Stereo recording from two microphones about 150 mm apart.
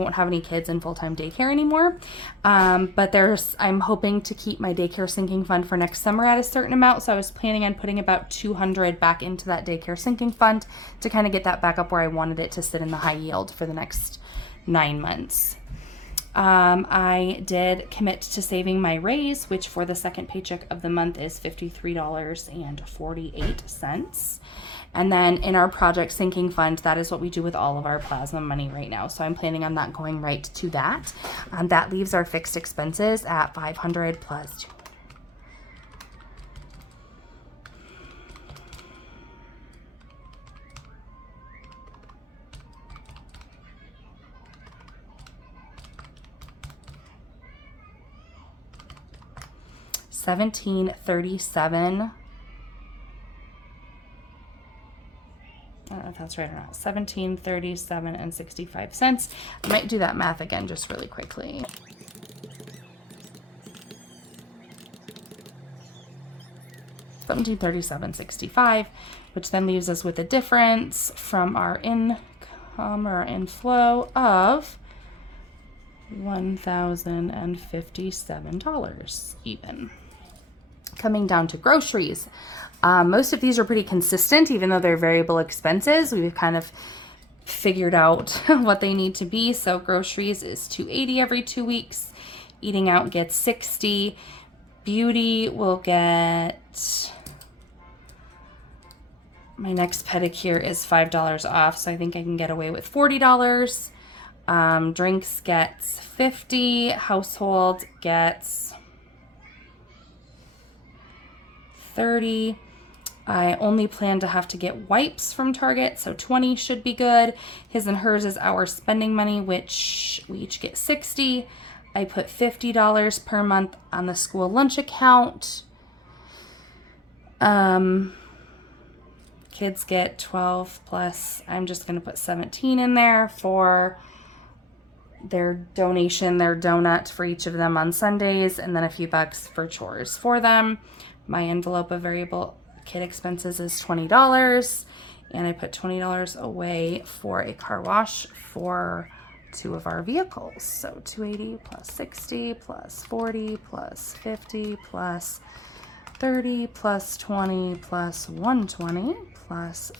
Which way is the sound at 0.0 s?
35° left (ahead or behind).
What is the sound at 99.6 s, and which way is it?
A woman's voice, 40° left (ahead or behind).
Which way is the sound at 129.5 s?
35° left (ahead or behind).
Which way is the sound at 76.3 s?
45° left (ahead or behind).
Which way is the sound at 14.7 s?
40° left (ahead or behind).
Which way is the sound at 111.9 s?
35° left (ahead or behind).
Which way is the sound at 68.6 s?
35° left (ahead or behind).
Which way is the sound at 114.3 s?
40° left (ahead or behind).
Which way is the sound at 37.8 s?
40° left (ahead or behind).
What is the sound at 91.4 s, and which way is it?
A woman's voice, 35° left (ahead or behind).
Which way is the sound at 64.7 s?
Centre (ahead or behind).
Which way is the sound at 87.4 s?
40° left (ahead or behind).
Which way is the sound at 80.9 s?
20° left (ahead or behind).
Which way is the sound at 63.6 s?
Centre (ahead or behind).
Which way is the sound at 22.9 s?
40° left (ahead or behind).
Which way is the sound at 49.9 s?
30° left (ahead or behind).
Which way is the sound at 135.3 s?
50° left (ahead or behind).